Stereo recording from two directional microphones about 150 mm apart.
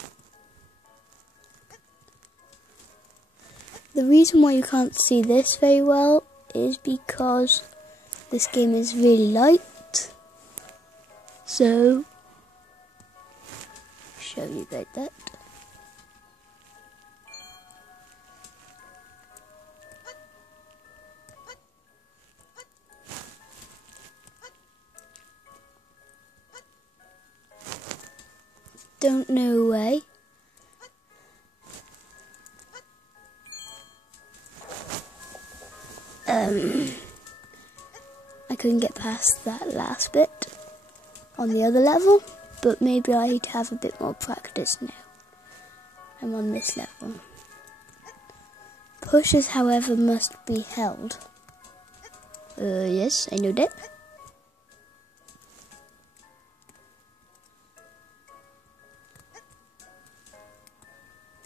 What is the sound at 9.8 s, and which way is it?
Music, centre (ahead or behind).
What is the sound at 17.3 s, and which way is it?
Wind chime, 25° left (ahead or behind).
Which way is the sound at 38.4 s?
15° left (ahead or behind).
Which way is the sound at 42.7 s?
10° left (ahead or behind).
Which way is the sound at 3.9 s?
20° left (ahead or behind).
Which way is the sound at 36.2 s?
Centre (ahead or behind).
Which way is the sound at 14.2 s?
5° left (ahead or behind).